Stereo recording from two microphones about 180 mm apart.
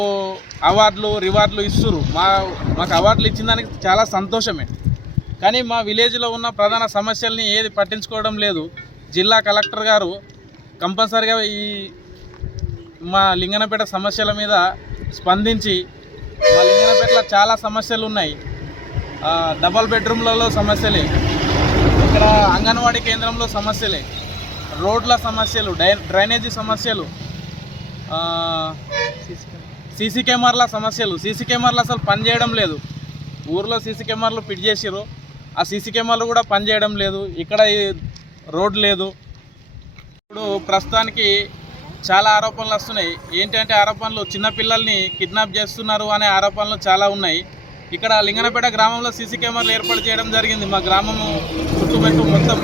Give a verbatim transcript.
అవార్డులు రివార్డులు ఇస్తున్నారు. మా మాకు అవార్డులు ఇచ్చిన దానికి చాలా సంతోషమే. కానీ మా విలేజ్లో ఉన్న ప్రధాన సమస్యల్ని ఏది పట్టించుకోవడం లేదు. జిల్లా కలెక్టర్ గారు కంపల్సరిగా ఈ మా లింగనపేట సమస్యల మీద స్పందించి, మా లింగనపేటలో చాలా సమస్యలు ఉన్నాయి. డబల్ బెడ్రూమ్లలో సమస్యలే, ఇక్కడ అంగన్వాడీ కేంద్రంలో సమస్యలే, రోడ్ల సమస్యలు, డ్రైనేజీ సమస్యలు, సీసీ కెమెరాల సమస్యలు. సీసీ కెమెరాలు అసలు పనిచేయడం లేదు. ఊర్లో సీసీ కెమెరాలు ఫిట్ చేసిర్రు, ఆ సీసీ కెమెరాలు కూడా పనిచేయడం లేదు. ఇక్కడ రోడ్ లేదు. ఇప్పుడు ప్రస్తుతానికి చాలా ఆరోపణలు వస్తున్నాయి. ఏంటంటే ఆరోపణలు చిన్నపిల్లల్ని కిడ్నాప్ చేస్తున్నారు అనే ఆరోపణలు చాలా ఉన్నాయి. ఇక్కడ లింగనపేట గ్రామంలో సీసీ కెమెరాలు ఏర్పాటు చేయడం జరిగింది. మా గ్రామము చుట్టుముట్టు మొత్తం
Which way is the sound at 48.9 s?
20° right (ahead or behind).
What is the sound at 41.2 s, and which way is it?
Speech, 20° right (ahead or behind).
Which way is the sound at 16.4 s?
50° right (ahead or behind).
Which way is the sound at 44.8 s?
15° right (ahead or behind).